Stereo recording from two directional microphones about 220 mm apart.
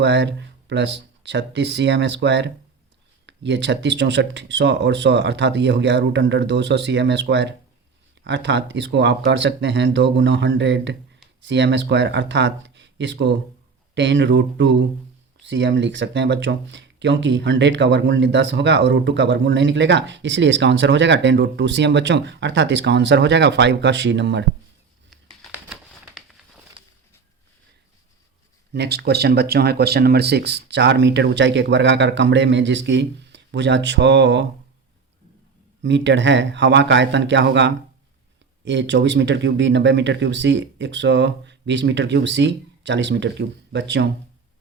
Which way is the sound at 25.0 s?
Centre (ahead or behind).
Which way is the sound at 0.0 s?
55° right (ahead or behind).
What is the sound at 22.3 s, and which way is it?
Speech, 55° right (ahead or behind).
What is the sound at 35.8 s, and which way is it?
Speech, 55° right (ahead or behind).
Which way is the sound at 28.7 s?
50° right (ahead or behind).